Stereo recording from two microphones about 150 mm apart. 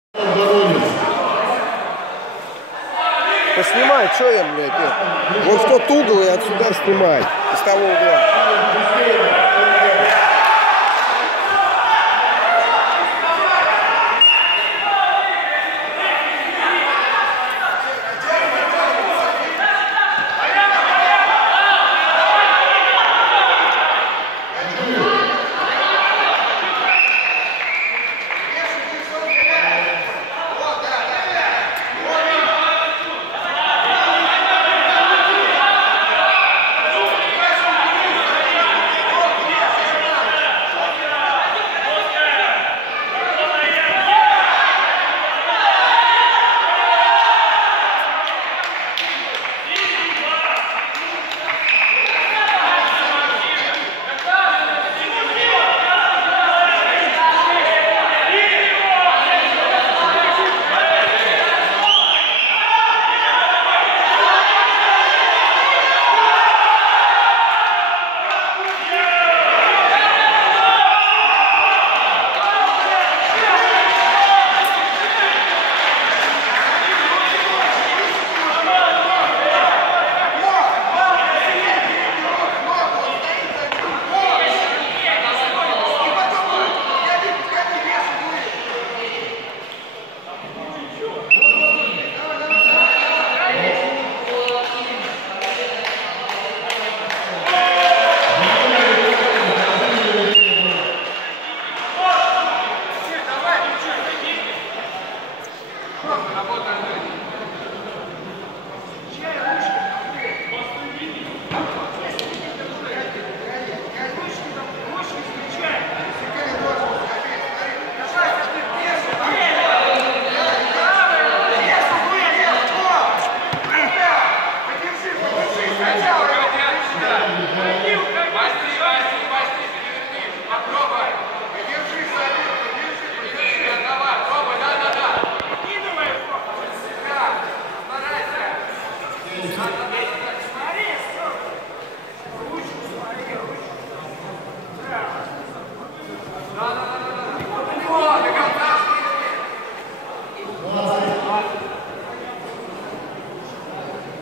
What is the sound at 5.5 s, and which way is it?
Speech, 50° left (ahead or behind).